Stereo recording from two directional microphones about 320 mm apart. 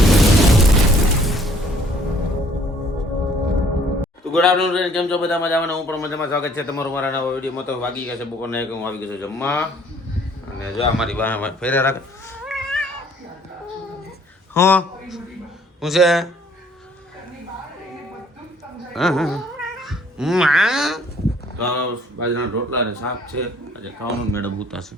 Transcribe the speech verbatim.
Good afternoon friend, કેમ છો બધા? મજામાં? હું પણ મજામાં. સ્વાગત છે તમારું મારા નવા વિડીયોમાં. તો વાગી ગયા છે બપોરના એક, હું આવી ગયો છું જમવા. અને જો અમારી બહાર ફેરે રાખે. હા હું છે બાજરાના રોટલા અને શાક છે. આજે ખાવાનું મેડમ ઉતા છે.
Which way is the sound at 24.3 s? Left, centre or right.
Centre.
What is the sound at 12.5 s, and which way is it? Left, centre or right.
Cat, centre.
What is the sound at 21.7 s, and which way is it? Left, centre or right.
A man's voice, right.